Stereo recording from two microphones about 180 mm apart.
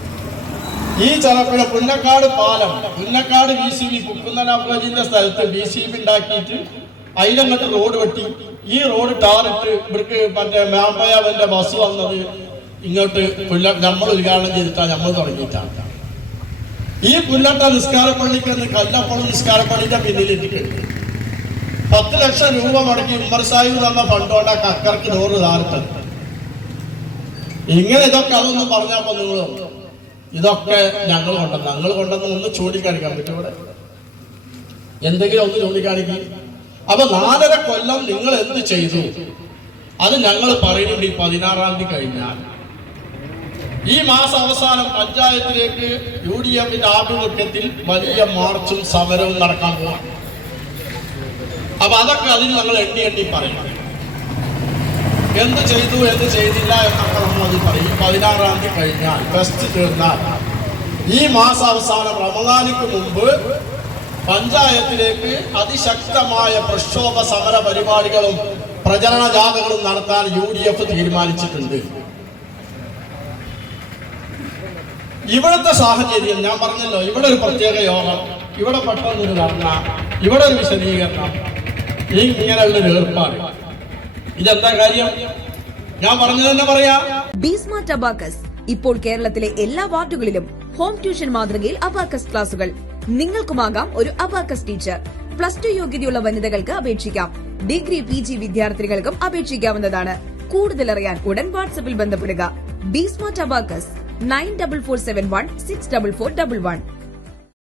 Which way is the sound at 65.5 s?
15° right (ahead or behind).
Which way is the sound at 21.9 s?
15° right (ahead or behind).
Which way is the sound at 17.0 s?
15° right (ahead or behind).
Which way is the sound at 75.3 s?
15° right (ahead or behind).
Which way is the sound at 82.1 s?
10° right (ahead or behind).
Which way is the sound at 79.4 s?
10° right (ahead or behind).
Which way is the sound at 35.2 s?
15° right (ahead or behind).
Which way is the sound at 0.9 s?
15° right (ahead or behind).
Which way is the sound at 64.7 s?
15° right (ahead or behind).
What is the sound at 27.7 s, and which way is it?
A man's voice, 15° right (ahead or behind).